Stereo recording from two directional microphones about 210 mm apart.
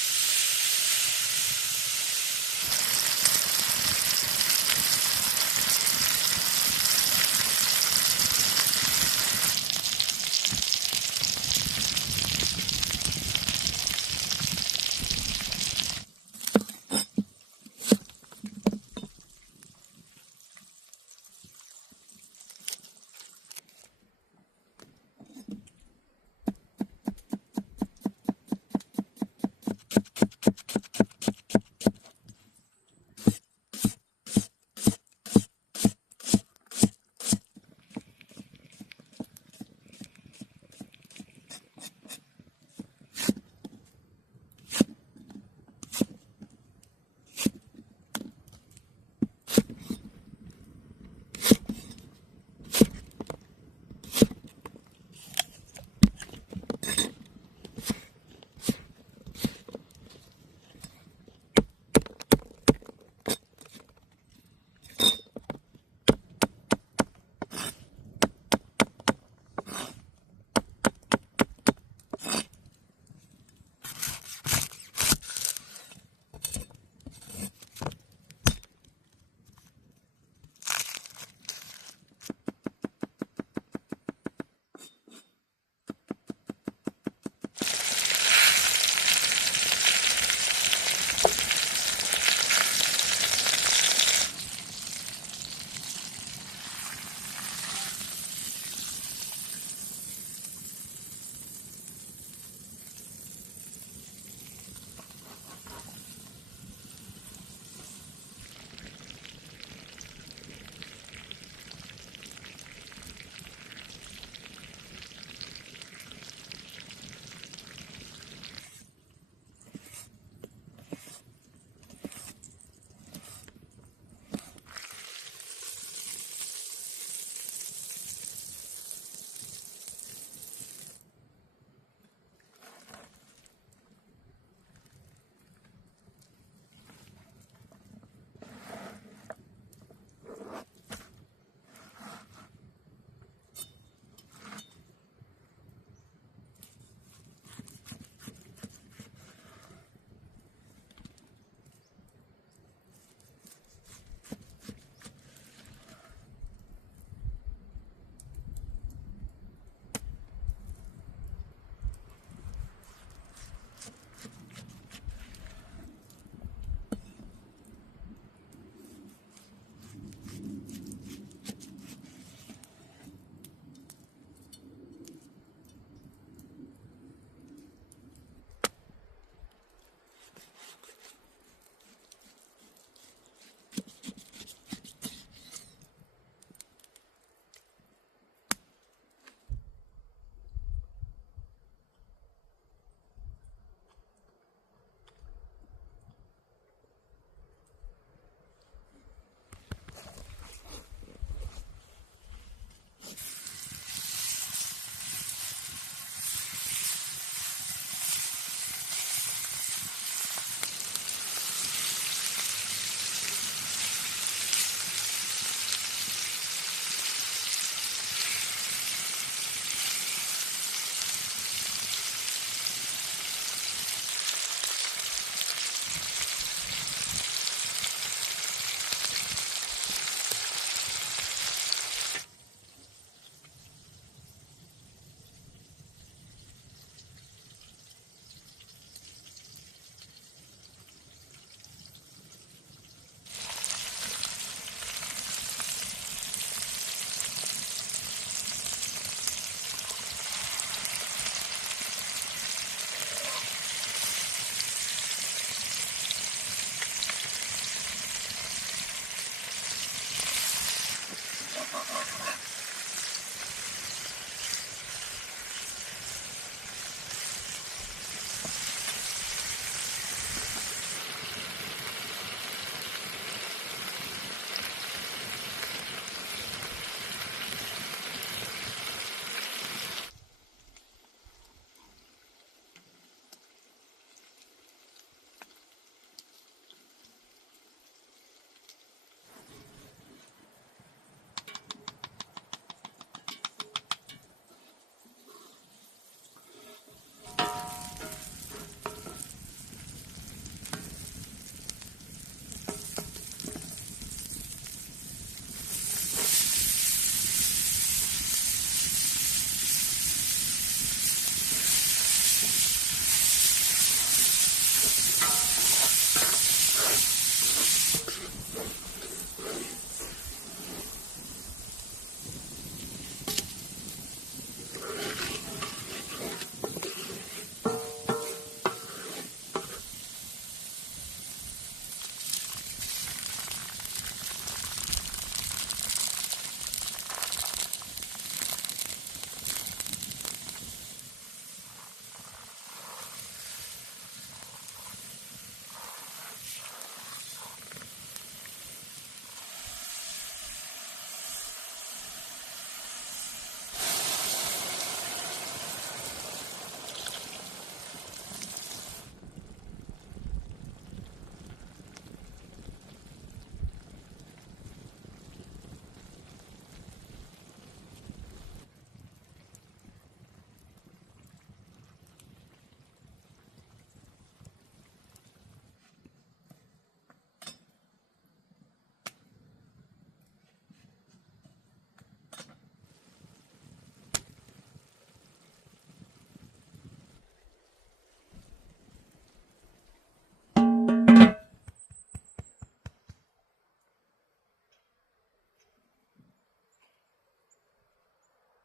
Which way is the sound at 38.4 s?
Centre (ahead or behind).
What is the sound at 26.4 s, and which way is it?
Chopping, 15° right (ahead or behind).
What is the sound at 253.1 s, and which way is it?
Water, centre (ahead or behind).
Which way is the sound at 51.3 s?
30° right (ahead or behind).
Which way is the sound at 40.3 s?
15° left (ahead or behind).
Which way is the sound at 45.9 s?
15° right (ahead or behind).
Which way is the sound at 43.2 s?
15° right (ahead or behind).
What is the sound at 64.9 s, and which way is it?
Clink, 25° right (ahead or behind).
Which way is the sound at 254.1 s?
Centre (ahead or behind).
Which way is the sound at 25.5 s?
15° right (ahead or behind).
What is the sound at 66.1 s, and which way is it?
Chop, centre (ahead or behind).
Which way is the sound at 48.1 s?
20° right (ahead or behind).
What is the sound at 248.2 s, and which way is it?
Water, 10° right (ahead or behind).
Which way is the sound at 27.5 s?
15° right (ahead or behind).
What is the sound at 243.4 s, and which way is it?
Frying, centre (ahead or behind).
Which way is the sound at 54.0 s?
35° right (ahead or behind).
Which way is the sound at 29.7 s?
25° left (ahead or behind).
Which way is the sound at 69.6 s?
5° left (ahead or behind).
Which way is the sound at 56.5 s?
40° right (ahead or behind).